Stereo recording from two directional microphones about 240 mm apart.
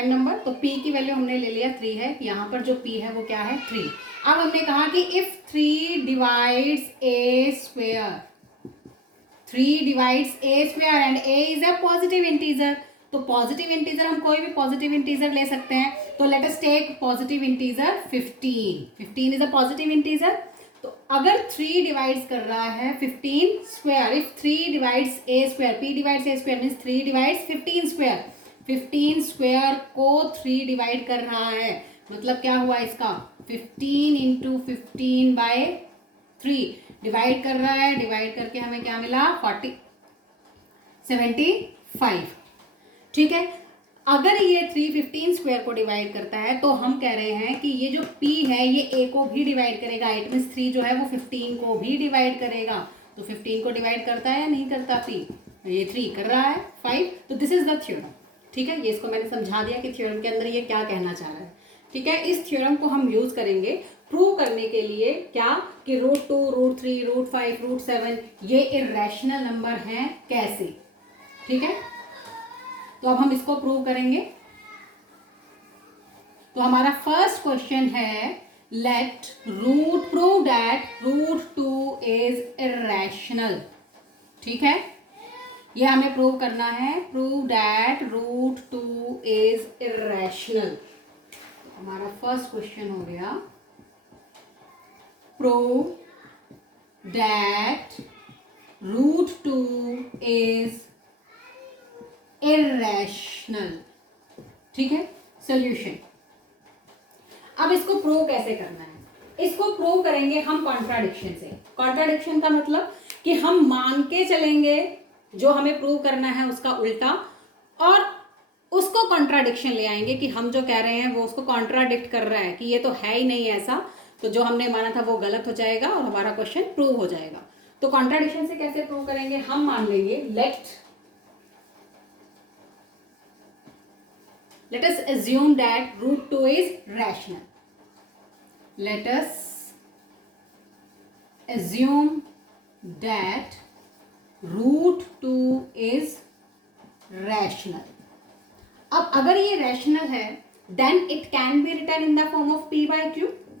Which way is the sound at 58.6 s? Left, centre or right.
Right.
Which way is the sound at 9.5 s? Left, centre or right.
Right.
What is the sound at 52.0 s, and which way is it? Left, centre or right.
A woman's voice, right.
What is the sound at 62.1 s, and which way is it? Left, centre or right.
A woman's voice, right.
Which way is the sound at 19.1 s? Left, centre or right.
Right.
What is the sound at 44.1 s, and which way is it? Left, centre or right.
A woman's voice, right.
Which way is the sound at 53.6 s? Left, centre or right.
Right.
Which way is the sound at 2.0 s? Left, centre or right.
Right.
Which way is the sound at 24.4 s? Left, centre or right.
Right.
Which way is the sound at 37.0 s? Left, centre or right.
Right.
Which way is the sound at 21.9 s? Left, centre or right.
Right.